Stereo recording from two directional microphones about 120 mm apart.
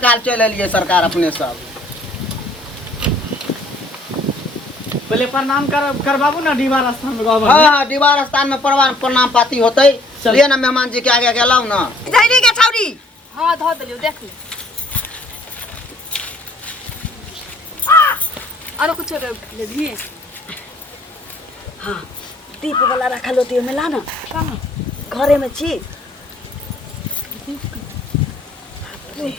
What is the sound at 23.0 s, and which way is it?
Speech, centre (ahead or behind).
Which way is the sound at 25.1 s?
Centre (ahead or behind).